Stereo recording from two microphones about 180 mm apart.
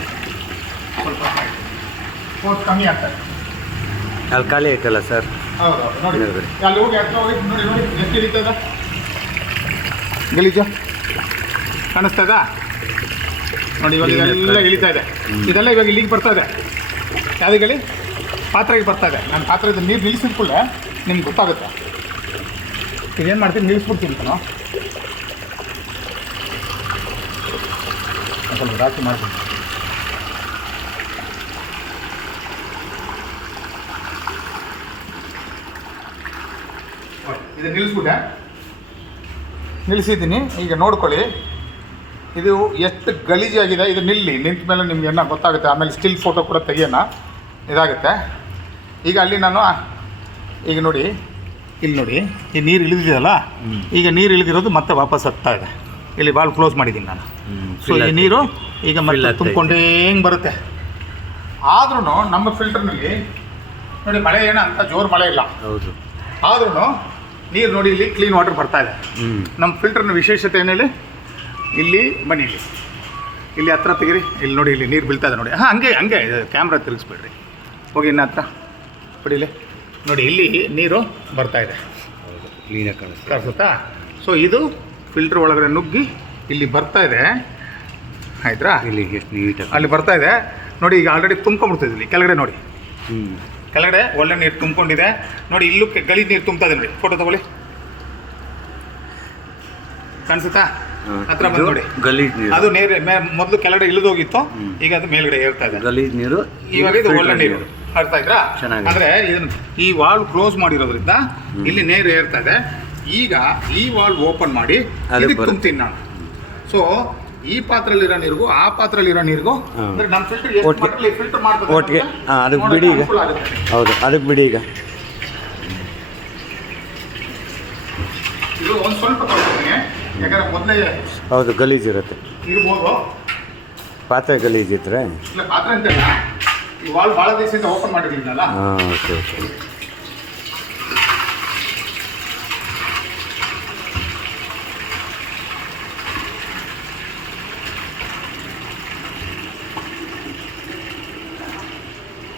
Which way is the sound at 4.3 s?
25° left (ahead or behind).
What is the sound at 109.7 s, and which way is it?
A man's voice, 35° left (ahead or behind).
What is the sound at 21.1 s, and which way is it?
Speech, 55° left (ahead or behind).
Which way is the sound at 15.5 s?
30° left (ahead or behind).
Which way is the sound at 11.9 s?
30° left (ahead or behind).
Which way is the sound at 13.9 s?
45° left (ahead or behind).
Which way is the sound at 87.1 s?
10° right (ahead or behind).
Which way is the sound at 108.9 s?
50° left (ahead or behind).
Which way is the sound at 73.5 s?
15° right (ahead or behind).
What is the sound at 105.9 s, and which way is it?
A man's voice, 5° left (ahead or behind).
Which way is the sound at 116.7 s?
70° left (ahead or behind).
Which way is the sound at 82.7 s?
30° right (ahead or behind).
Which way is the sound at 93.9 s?
50° left (ahead or behind).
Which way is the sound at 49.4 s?
15° left (ahead or behind).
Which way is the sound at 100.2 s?
60° left (ahead or behind).